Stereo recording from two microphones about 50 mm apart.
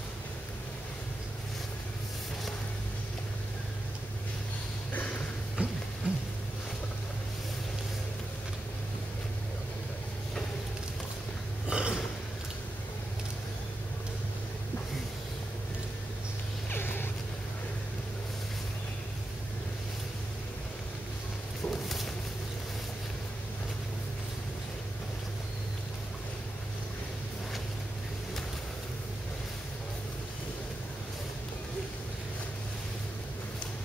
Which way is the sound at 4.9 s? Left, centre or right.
Left.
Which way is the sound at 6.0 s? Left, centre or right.
Right.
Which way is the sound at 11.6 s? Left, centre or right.
Right.